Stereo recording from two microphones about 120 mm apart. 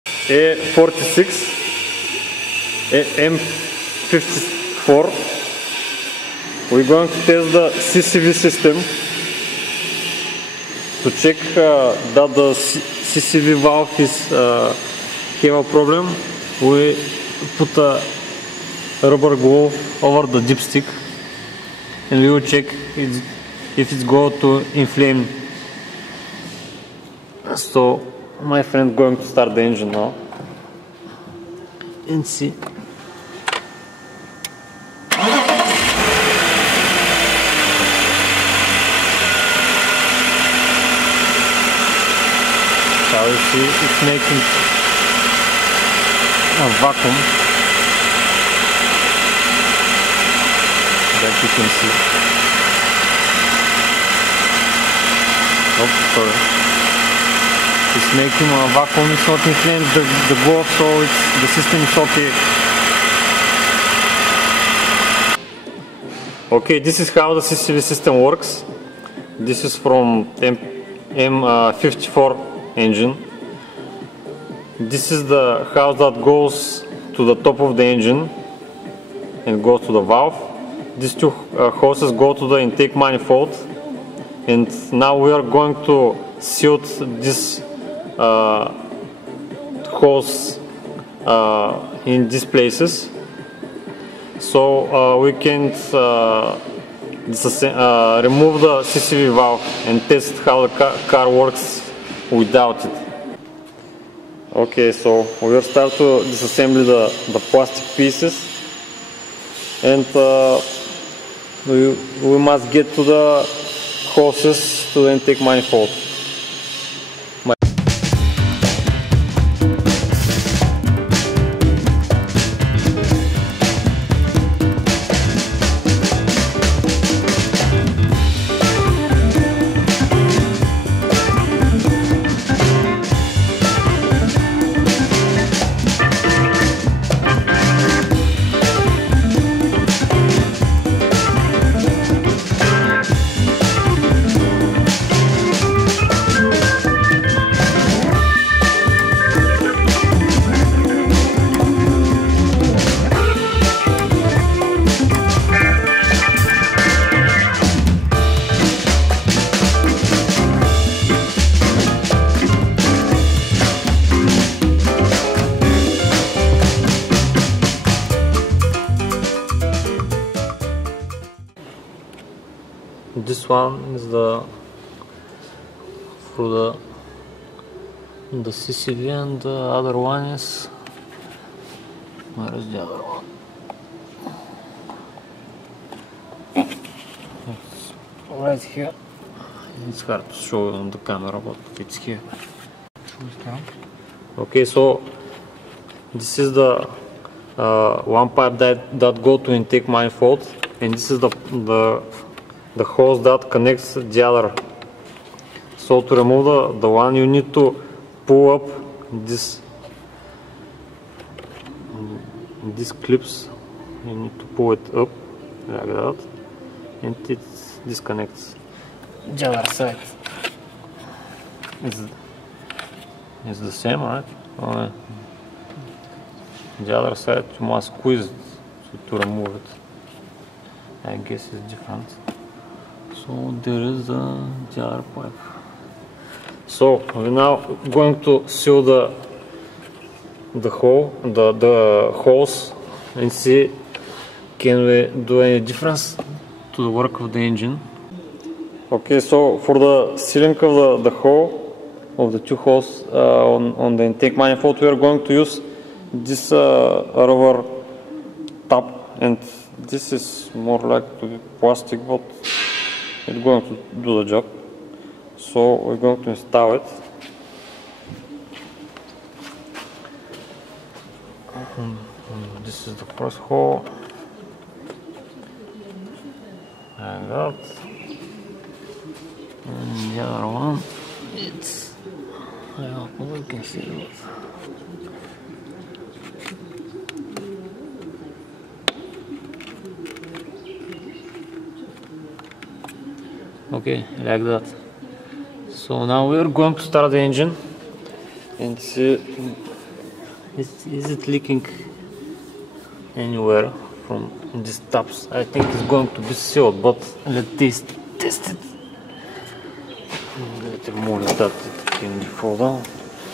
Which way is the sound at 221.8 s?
35° left (ahead or behind).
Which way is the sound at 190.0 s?
25° left (ahead or behind).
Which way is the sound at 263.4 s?
20° left (ahead or behind).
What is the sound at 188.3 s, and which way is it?
Speech, 15° left (ahead or behind).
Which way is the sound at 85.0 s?
25° left (ahead or behind).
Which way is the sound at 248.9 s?
25° left (ahead or behind).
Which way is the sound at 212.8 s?
25° left (ahead or behind).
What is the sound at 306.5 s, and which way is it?
Speech, 20° left (ahead or behind).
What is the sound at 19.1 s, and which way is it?
Speech, 30° left (ahead or behind).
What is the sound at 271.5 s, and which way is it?
Speech, 15° left (ahead or behind).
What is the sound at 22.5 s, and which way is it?
Speech, 25° left (ahead or behind).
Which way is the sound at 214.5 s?
30° left (ahead or behind).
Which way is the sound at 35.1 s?
5° right (ahead or behind).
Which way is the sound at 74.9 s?
25° left (ahead or behind).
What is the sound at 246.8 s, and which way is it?
Speech, 10° left (ahead or behind).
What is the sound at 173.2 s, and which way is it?
Speech, 25° left (ahead or behind).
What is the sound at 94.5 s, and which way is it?
Speech, 30° left (ahead or behind).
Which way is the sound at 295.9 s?
5° left (ahead or behind).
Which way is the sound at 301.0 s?
20° left (ahead or behind).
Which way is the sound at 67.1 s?
20° left (ahead or behind).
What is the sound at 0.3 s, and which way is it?
Speech, 20° left (ahead or behind).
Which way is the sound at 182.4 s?
30° left (ahead or behind).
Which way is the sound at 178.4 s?
25° left (ahead or behind).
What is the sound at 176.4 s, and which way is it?
Speech, 25° left (ahead or behind).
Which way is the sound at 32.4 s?
40° left (ahead or behind).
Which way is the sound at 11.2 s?
20° left (ahead or behind).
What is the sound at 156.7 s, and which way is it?
Music, centre (ahead or behind).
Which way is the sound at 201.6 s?
25° left (ahead or behind).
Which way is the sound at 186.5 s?
15° left (ahead or behind).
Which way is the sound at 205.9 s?
25° left (ahead or behind).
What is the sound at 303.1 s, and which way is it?
Speech, 20° left (ahead or behind).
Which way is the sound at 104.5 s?
25° left (ahead or behind).